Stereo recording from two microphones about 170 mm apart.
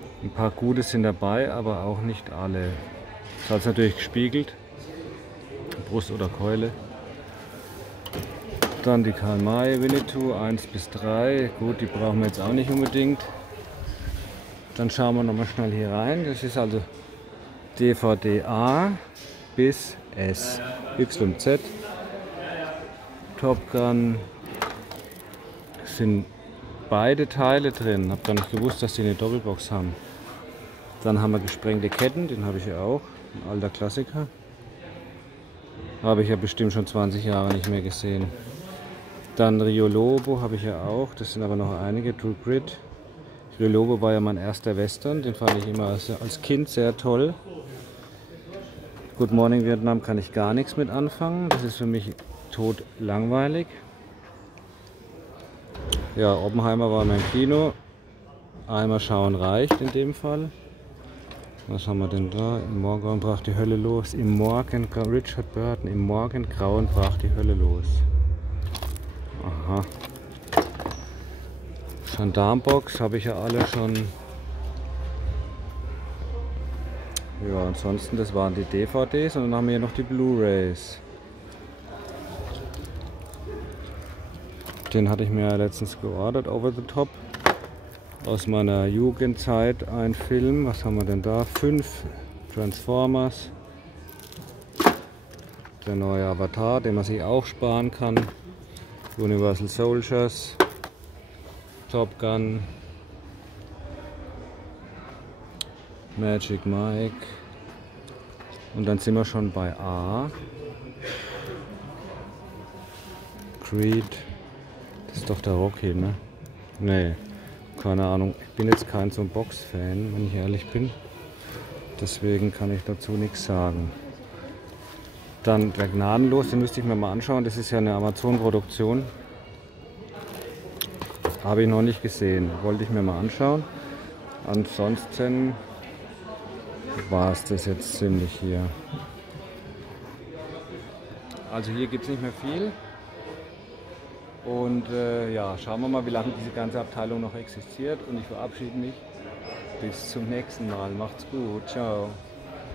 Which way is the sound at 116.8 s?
15° right (ahead or behind).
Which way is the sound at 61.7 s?
25° right (ahead or behind).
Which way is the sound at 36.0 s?
10° right (ahead or behind).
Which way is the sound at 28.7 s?
30° right (ahead or behind).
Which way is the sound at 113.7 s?
20° right (ahead or behind).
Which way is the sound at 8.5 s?
20° right (ahead or behind).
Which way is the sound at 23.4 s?
10° right (ahead or behind).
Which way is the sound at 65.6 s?
15° right (ahead or behind).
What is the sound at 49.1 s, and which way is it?
Speech, 20° right (ahead or behind).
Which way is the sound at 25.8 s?
10° right (ahead or behind).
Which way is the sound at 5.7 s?
5° right (ahead or behind).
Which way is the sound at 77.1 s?
20° right (ahead or behind).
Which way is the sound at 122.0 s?
30° right (ahead or behind).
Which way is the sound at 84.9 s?
30° right (ahead or behind).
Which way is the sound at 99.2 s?
25° right (ahead or behind).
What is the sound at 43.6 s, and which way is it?
Speech, 15° right (ahead or behind).